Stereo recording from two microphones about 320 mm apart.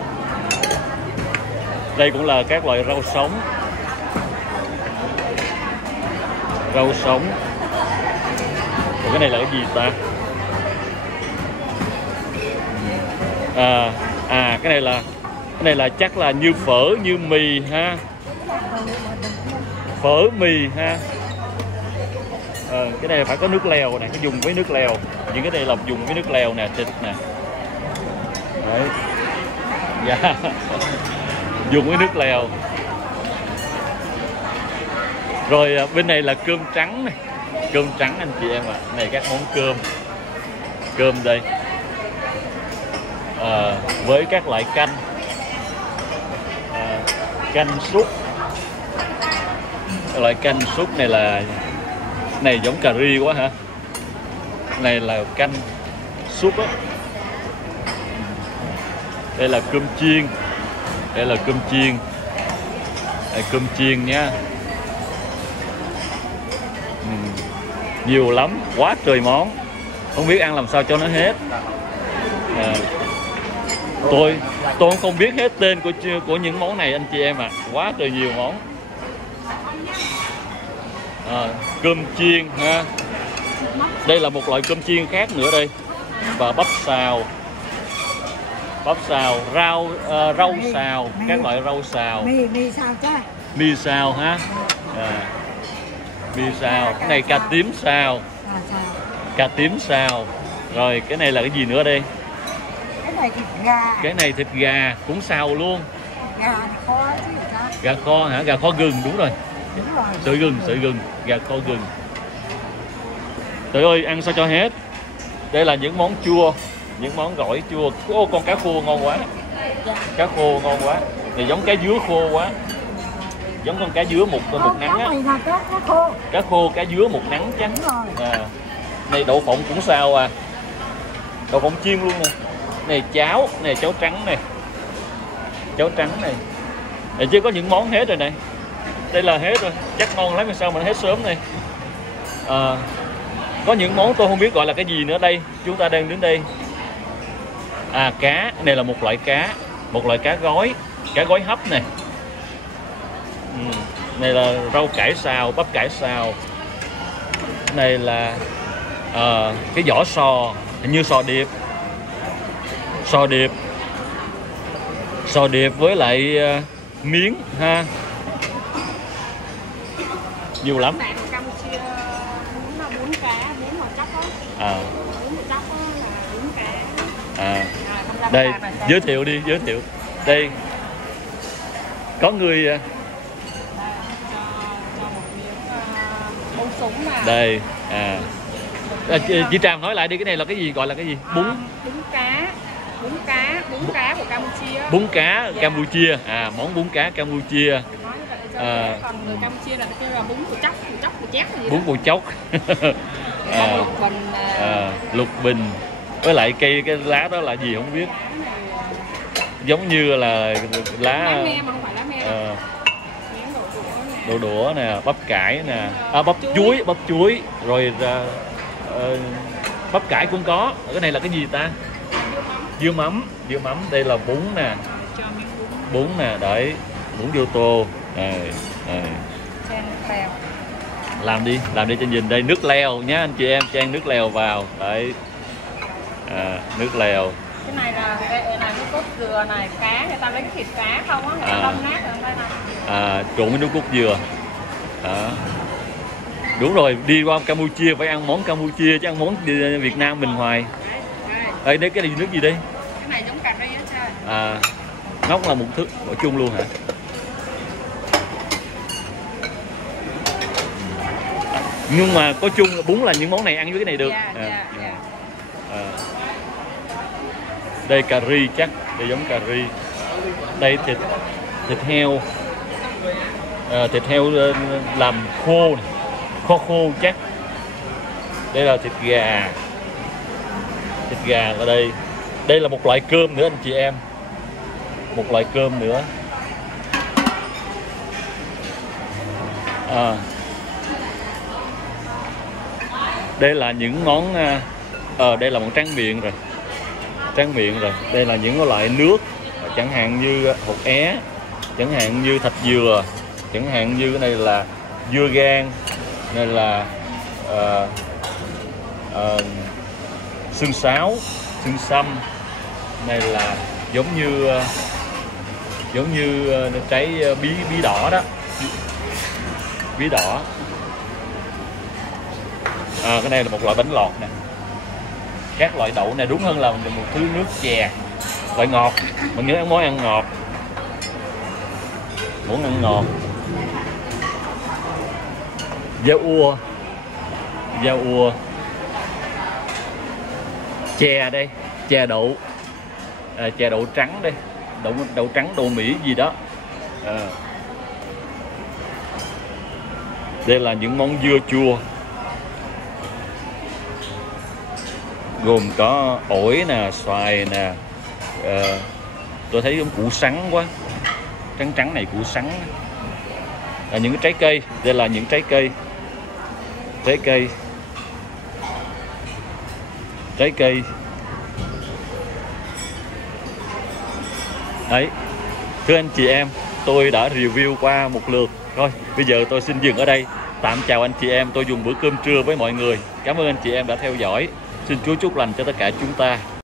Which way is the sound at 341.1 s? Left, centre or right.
Centre.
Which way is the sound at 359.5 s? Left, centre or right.
Centre.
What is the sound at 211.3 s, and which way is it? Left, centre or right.
Speech, centre.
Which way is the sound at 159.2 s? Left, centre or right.
Centre.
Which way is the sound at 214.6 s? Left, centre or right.
Centre.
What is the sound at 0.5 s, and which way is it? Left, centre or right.
Clink, left.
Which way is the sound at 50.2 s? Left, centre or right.
Centre.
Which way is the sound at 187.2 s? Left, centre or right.
Centre.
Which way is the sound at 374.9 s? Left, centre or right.
Centre.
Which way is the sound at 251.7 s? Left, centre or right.
Centre.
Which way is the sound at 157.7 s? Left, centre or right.
Centre.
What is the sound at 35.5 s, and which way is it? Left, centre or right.
Speech, centre.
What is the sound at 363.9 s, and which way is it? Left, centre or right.
A man's voice, centre.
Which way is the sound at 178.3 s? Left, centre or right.
Centre.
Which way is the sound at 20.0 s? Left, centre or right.
Centre.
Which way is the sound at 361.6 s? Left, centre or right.
Centre.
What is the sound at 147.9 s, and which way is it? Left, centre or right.
Speech, centre.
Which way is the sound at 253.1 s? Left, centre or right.
Left.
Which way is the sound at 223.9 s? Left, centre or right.
Centre.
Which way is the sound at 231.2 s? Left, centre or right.
Centre.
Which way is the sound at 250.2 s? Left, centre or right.
Centre.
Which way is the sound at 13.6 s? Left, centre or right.
Centre.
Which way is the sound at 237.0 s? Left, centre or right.
Centre.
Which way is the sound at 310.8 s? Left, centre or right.
Centre.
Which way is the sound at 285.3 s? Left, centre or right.
Centre.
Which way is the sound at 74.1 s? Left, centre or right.
Centre.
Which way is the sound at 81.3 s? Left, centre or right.
Centre.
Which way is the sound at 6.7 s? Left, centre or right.
Centre.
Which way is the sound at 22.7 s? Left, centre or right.
Centre.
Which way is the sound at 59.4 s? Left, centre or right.
Centre.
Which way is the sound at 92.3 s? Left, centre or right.
Left.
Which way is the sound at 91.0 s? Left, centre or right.
Centre.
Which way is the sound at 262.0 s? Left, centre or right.
Centre.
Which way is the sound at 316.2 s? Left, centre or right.
Centre.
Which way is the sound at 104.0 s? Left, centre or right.
Centre.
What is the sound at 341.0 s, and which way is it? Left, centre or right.
A man's voice, centre.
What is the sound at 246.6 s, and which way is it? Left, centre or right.
Speech, centre.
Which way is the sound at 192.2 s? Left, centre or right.
Centre.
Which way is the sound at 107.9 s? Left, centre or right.
Centre.